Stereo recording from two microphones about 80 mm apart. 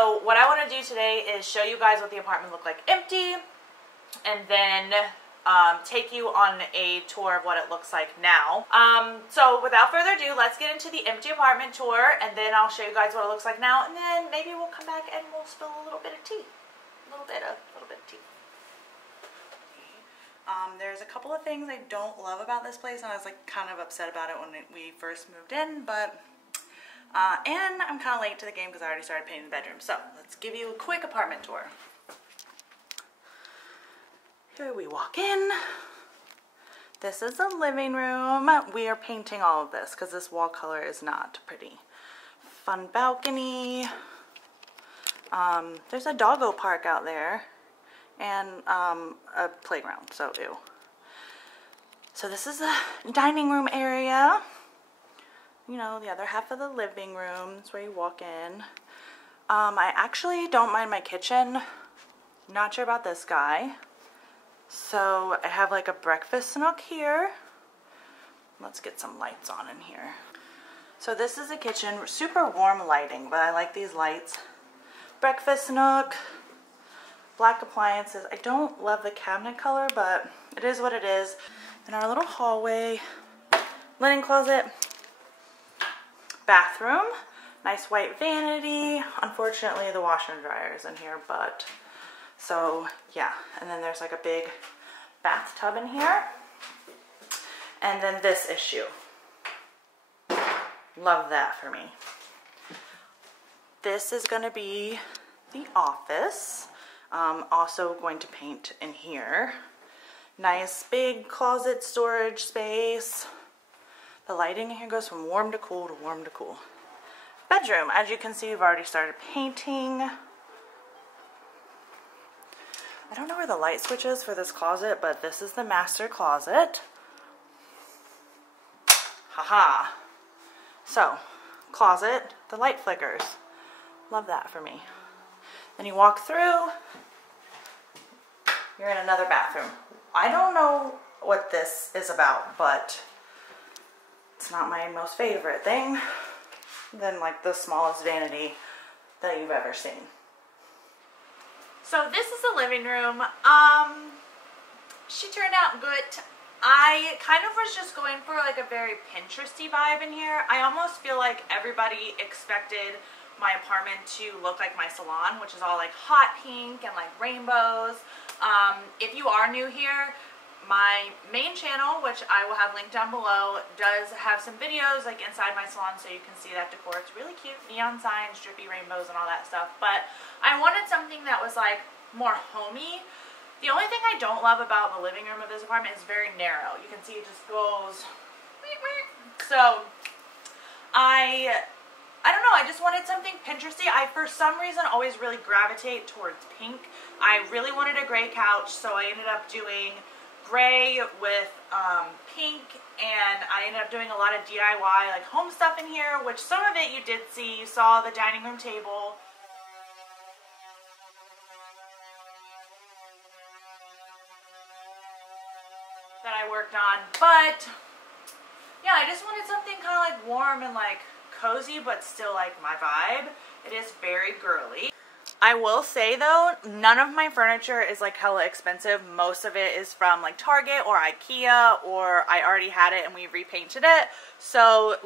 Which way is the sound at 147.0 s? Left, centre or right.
Centre.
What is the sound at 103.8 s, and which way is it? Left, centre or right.
Speech, centre.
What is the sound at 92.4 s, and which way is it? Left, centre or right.
A woman's voice, centre.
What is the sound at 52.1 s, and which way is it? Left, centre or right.
A woman's voice, centre.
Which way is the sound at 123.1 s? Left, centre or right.
Right.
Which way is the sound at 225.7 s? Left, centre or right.
Centre.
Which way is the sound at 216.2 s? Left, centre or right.
Centre.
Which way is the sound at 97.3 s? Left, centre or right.
Right.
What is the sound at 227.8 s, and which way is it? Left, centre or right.
A woman's voice, right.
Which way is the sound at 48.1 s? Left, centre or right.
Centre.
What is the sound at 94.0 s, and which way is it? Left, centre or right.
Speech, centre.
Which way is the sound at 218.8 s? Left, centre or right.
Centre.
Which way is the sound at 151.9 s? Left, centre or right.
Centre.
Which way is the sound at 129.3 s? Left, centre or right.
Centre.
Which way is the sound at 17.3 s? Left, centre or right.
Centre.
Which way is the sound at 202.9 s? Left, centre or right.
Centre.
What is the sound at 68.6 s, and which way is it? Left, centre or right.
A woman's voice, centre.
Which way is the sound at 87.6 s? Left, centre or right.
Centre.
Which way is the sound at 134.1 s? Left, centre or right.
Right.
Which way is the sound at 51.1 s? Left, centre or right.
Centre.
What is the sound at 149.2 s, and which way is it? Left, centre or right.
Speech, left.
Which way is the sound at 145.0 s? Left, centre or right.
Left.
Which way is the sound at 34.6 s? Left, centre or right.
Centre.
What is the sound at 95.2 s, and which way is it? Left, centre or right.
Speech, right.